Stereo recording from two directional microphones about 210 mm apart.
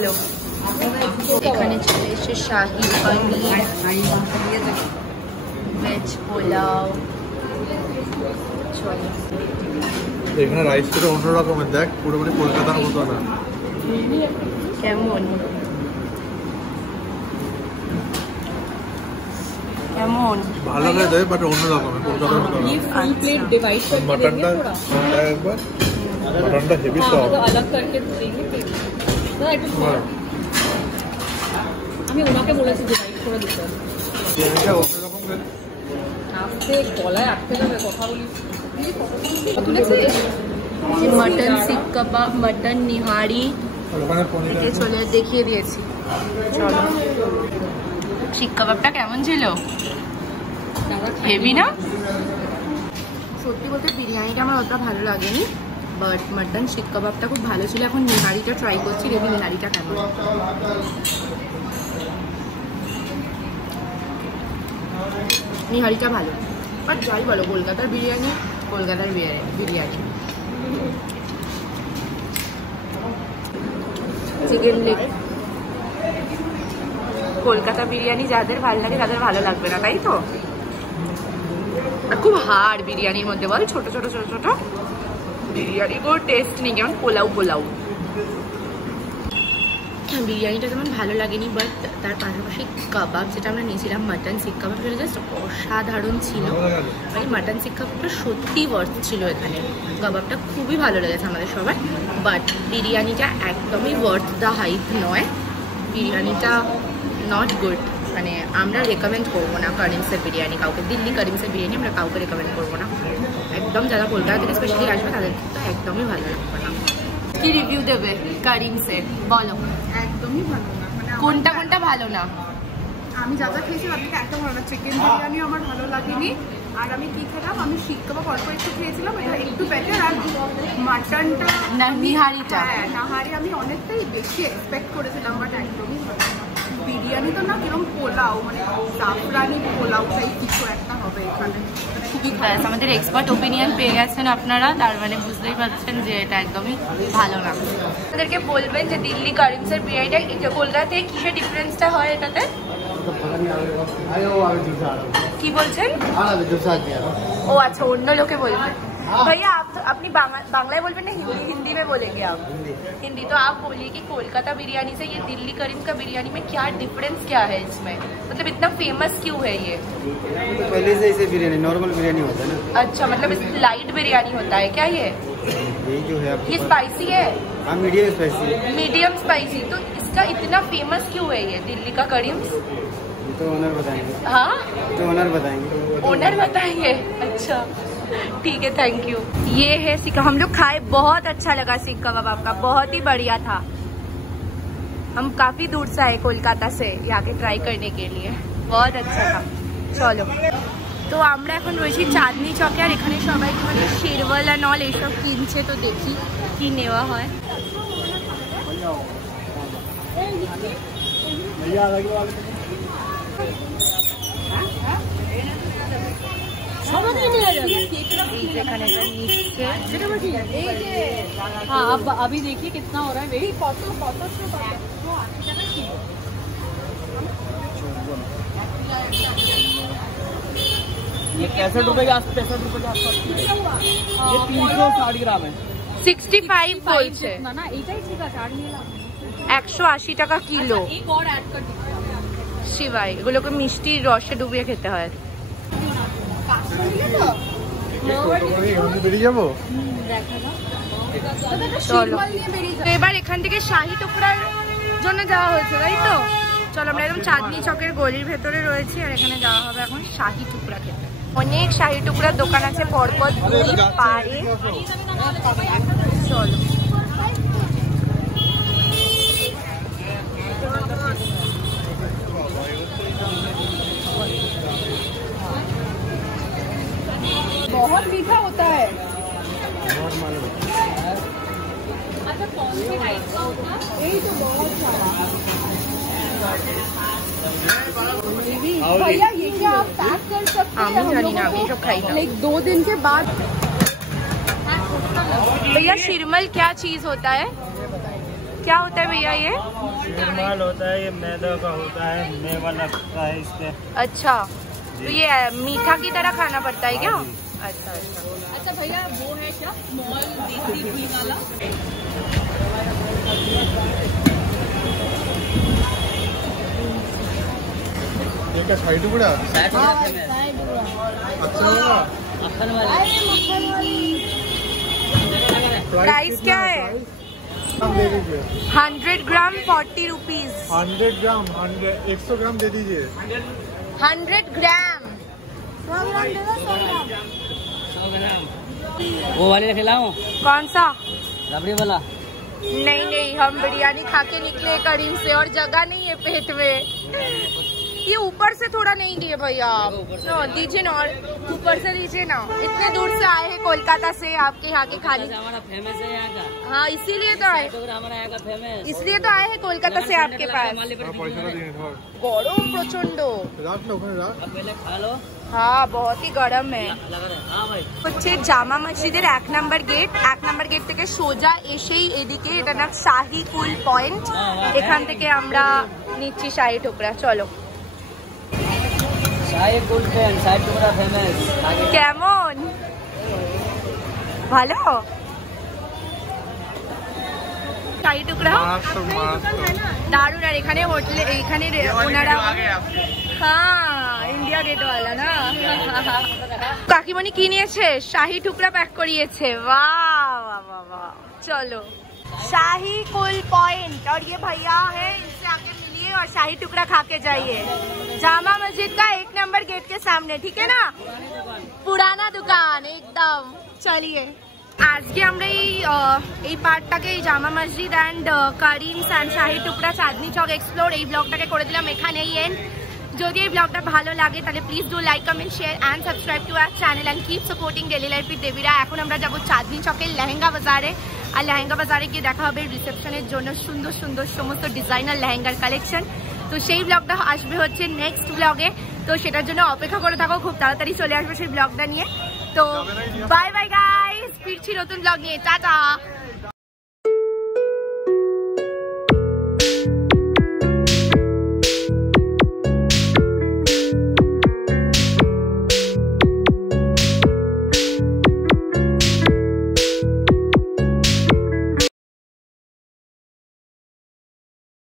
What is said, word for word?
এখানে চলে এসেছে শাহি পনির, ভেজ পোলাও। চলো এখানে রাইস পুরো অন্য রকমের, দেখ পুরোপুরি কলকাতার মতো না। কেমন কেমন ভালো লাগে বাট অন্য রকমের, কলকাতার মতো না। ফুল প্লেট ডিভাইড করके मटनটা একবার मटनটা হেভি সফট, তো अलग करके देंगे না একটু। আমি ওনাকে বলেছি ডিভাইড করে দিতে, এটা অন্য রকম করে আস্তে গলায় আটকে যাবে কথা বলি। তুলেছে যে মটন শিক কাবাব, মটন নিহারি একে চলে দেখিয়ে দিয়েছি। চলো শিক কাবাবটা কেমন ছিল? হেভি না? সত্যি বলতে বিরিয়ানিটা আমার অতটা ভালো লাগেনি, বাট মটন শিক কাবাবটা খুব ভালো ছিল। এখন নিহারিটা ট্রাই করছি, দেখি নিহারিটা কেমন। নিহারিটা ভালো, বাট যাই বলো কলকাতার বিরিয়ানি কলকাতার বিরিয়ানি বিরিয়ানি চিকেন লেগ কলকাতা বিরিয়ানি যাদের ভালো লাগে তাদের ভালো লাগবে না, তাই তো? আর খুব হার্ড বিরিয়ানির মধ্যে, বল ছোট ছোট ছোট ছোট বিরিয়ানি, কোনো টেস্ট নেই, কেমন পোলাও পোলাও। বিরিয়ানিটা তেমন ভালো লাগেনি, বাট তার পাশাপাশি কাবাব যেটা আমরা নিয়েছিলাম মাটন শিক কাবাব, সেটা জাস্ট অসাধারণ ছিল। মানে মাটন শিক কাবাবটা সত্যিই ওয়ার্থ ছিল এখানে, কাবাবটা খুবই ভালো লেগেছে আমাদের সবার। বাট বিরিয়ানিটা একদমই ওয়ার্থ দ্য হাইপ নয়, বিরিয়ানিটা নট গুড। মানে আমরা রেকমেন্ড করবো না করিমসের বিরিয়ানি কাউকে, দিল্লি করিমসের বিরিয়ানি আমরা কাউকে রেকমেন্ড করবো না একদম। যারা কলকাতা থেকে স্পেশালি আসবে তাদের তো একদমই ভালো লাগবে না। কি রিভিউ দেবে করিমসের বলো? একদমই ভালো না। মানে কোনটা কোনটা ভালো না? আমি যা যা খেয়েছি তার থেকে একটা ভালো না। চিকেন বিরিয়ানিও আমার ভালো লাগেনি। আর আমি কি খেলাম, আমি শিক কাবাব অল্প একটু খেয়েছিলাম, এটা একটু বেটার। আর মাটনটা না নিহারিটা, হ্যাঁ নাহারি আমি অনেকটাই বেশি এক্সপেক্ট করেছিলাম, বাট একদমই ভালো না। বিরিয়ানি তো না, কিরকম পোলাও, মানে জাফরানি পোলাওটাই কিছু একটা হবে এখানে। খুবই ব্যাস আমাদের এক্সপার্ট ওপিনিয়ন পেয়ে গেছেন আপনারা, তার মানে বুঝতেই পারছেন যে এটা একদমই ভালো না। আপনাদেরকে বলবেন যে দিল্লি করিমসের বিরিয়ানিটা কলকাতা থেকে কিসের ডিফারেন্সটা হয় এটাতে? কি বলছেন? ও আচ্ছা, অন্য লোকে বলবেন। भैया आप अपनी बांग्ला बोलते ना हिंदी हिंदी में बोलेंगे आप? हिंदी। तो आप बोलिए कि कोलकाता बिरयानी से ये दिल्ली करीम का बिरयानी में क्या डिफरेंस क्या है इसमें, मतलब इतना फेमस क्यों है ये? तो पहले से इसे बिरयानी नॉर्मल बिरयानी होता है ना। अच्छा, मतलब लाइट बिरयानी होता है क्या ये? ये जो है ये स्पाइसी है? हाँ मीडियम स्पाइसी। Medium spicy. तो इसका इतना फेमस क्यों है ये दिल्ली का करीम्स? तो ओनर बताएंगे। हाँ तो ओनर बताएंगे। ओनर बताएंगे, अच्छा ठीक है, थैंक यू। ये है सिक्का, हम लोग खाए, बहुत अच्छा लगा सीख कबाब आपका, बहुत ही बढ़िया था। हम काफी दूर से आए कोलकाता से यहाँ के ट्राई करने के लिए, बहुत अच्छा था। चलो তো আমরা এখন রয়েছি চাঁদনি চকে, আর এখানে সবাই মানে শেরওয়ালা নল এইসব কিনছে, তো দেখি কি নেওয়া হয়। हाँ अब अभी देखिए कितना हो रहा है वेट। ये पैंसठ रुपए के आसपास, पैंसठ रुपए के आसपास ये तीन सौ साठ ग्राम है। सिक्सटी फाइव बोलছে না, এইটাই ঠিক আছে। আর নিলাম একশো আশি টাকা কিলো। শিবাই এগুলোকে মিষ্টির রসে ডুবিয়ে খেতে হয়। চলো এবার এখান থেকে শাহী টুকরার জন্য যাওয়া হয়েছে তাই তো। চলো আমরা একদম চাঁদনি চকের গলির ভেতরে রয়েছি আর এখানে যাওয়া হবে এখন শাহী টুকরা খেতে। অনেক শাহী টুকরার দোকান আছে পরপর দুই পারে। চলো बहुत मीठा होता है। अच्छा कौन से टाइप का होता है? यही तो बहुत सारा। भैया ये क्या आप पैक कर सकते हैं? हम जानी ना अभी सब खाएगा। लाइक दो दिन के बाद। भैया शिरमल क्या चीज होता है? क्या होता है भैया ये? शिरमल होता है ये मैदा का होता है, मेवा लगता है इसके। अच्छा तो ये मीठा की तरह खाना पड़ता है क्या? अच्छा अच्छा अच्छा भैया वो है क्या स्मॉल देसी घी वाला? ये क्या शाही टुकड़ा? शाही टुकड़ा अच्छा मक्खन वाली। मक्खन वाली प्राइस क्या है? Hundred gram forty rupees. Hundred gram hundred एक सौ ग्राम दे दीजिए। हंड्रेड ग्राम वो वाली खिलाऊं? कौन सा? रबड़ी वाला? नहीं नहीं हम बिरयानी खा के निकले करीम से और जगह नहीं है पेट में। ये ऊपर से थोड़ा नहीं दिए भैया आप दीजिए ना और ऊपर से दीजिए ना। इतने दूर से आए हैं कोलकाता से आपके यहाँ के खाने। हमारा फेमस है यहाँ का। हाँ इसीलिए तो आए हमारा यहाँ का फेमस इसलिए तो आए हैं कोलकाता से आपके पास। गरम प्रचंड खा लो। हाँ बहुत ही गरम है। হচ্ছে জামা মসজিদের এক নাম্বার গেট। এক নাম্বার গেট থেকে সোজা এসেই এদিকে এটা না শাহী কুল পয়েন্ট। এখান থেকে আমরা নিচ্ছি শাহী টুকরা। চলো শাহী কুল পয়েন্ট শাহী টুকরা ফেমাস। কেমন ভালো শাহী টুকরা দারুন। আর এখানে হোটেলে এখানে ওনারা হ্যাঁ ইন্ডিয়া গেট वाला না। কাকিমণি কি নিয়েছে? শাহী টুকরা প্যাক করিয়েছে। वाह वाह वाह। चलो शाही कुल पॉइंट और ये भैया है इनसे आके मिलिए और शाही टुकड़ा खा के जाइए। जामा मस्जिद का एक नंबर गेट के सामने ठीक है ना। पुराना दुकान एकदम। चलिए আজকে আমরা এই এই পার্টটাকে এই জামা মসজিদ অ্যান্ড কারিমস অ্যান্ড শাহী টুকরা চাঁদনি চক এক্সপ্লোর এই ব্লগটাকে করে দিলাম এখানেই এন্ড। যদি এই ব্লগটা ভালো লাগে তাহলে please do like comment share and subscribe to our channel and keep supporting daily life with দেবীরা। এখন আমরা যাবো চাঁদনি চকের লেহেঙ্গা বাজারে আর লেহেঙ্গা বাজারে গিয়ে দেখা হবে রিসেপশনের জন্য সুন্দর সুন্দর সমস্ত ডিজাইনার লেহেঙ্গার কালেকশন। তো সেই ব্লগটা আসবে হচ্ছে নেক্সট ব্লগে। তো সেটার জন্য অপেক্ষা করে থাকো খুব তাড়াতাড়ি চলে আসবে সেই ব্লগটা নিয়ে। তো বাই বাই গাইস ফিরছি নতুন ব্লগ নিয়ে। টাটা।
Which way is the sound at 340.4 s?
10° left (ahead or behind).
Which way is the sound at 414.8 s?
5° left (ahead or behind).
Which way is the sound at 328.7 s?
5° left (ahead or behind).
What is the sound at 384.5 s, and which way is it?
A woman's voice, 10° left (ahead or behind).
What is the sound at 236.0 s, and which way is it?
Speech, 5° left (ahead or behind).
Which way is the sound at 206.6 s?
5° right (ahead or behind).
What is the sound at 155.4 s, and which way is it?
A woman's voice, 5° left (ahead or behind).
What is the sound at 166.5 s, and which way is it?
A woman's voice, 5° left (ahead or behind).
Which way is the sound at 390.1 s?
5° right (ahead or behind).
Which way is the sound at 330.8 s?
30° right (ahead or behind).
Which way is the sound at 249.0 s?
20° right (ahead or behind).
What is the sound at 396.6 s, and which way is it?
Speech, centre (ahead or behind).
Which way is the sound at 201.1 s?
5° right (ahead or behind).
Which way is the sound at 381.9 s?
10° left (ahead or behind).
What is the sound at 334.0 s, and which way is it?
A woman's voice, 15° left (ahead or behind).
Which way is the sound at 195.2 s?
10° left (ahead or behind).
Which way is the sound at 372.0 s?
20° left (ahead or behind).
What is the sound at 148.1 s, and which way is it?
A woman's voice, 5° left (ahead or behind).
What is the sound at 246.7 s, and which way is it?
Speech, 20° right (ahead or behind).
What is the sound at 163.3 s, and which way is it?
A woman's voice, 5° left (ahead or behind).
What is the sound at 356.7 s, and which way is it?
Speech, 20° left (ahead or behind).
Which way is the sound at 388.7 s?
5° left (ahead or behind).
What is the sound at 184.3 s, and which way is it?
A woman's voice, 5° left (ahead or behind).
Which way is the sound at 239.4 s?
5° left (ahead or behind).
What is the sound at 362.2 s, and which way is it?
A woman's voice, 15° left (ahead or behind).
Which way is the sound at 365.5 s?
15° left (ahead or behind).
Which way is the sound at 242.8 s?
5° left (ahead or behind).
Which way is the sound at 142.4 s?
10° right (ahead or behind).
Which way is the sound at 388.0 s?
5° right (ahead or behind).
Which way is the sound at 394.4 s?
10° left (ahead or behind).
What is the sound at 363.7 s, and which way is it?
Speech, 20° right (ahead or behind).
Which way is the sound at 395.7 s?
5° left (ahead or behind).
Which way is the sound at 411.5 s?
20° left (ahead or behind).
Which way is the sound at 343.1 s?
5° left (ahead or behind).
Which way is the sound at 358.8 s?
15° left (ahead or behind).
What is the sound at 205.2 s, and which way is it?
Speech, 15° right (ahead or behind).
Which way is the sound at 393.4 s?
15° left (ahead or behind).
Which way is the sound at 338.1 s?
50° left (ahead or behind).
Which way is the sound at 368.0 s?
15° left (ahead or behind).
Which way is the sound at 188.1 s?
5° left (ahead or behind).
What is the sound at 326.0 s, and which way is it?
A woman's voice, 15° left (ahead or behind).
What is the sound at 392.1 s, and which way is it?
A woman's voice, 10° left (ahead or behind).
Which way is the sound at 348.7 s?
15° left (ahead or behind).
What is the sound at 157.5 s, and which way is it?
A woman's voice, 10° left (ahead or behind).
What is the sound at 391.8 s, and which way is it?
A woman's voice, 10° right (ahead or behind).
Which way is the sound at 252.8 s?
Centre (ahead or behind).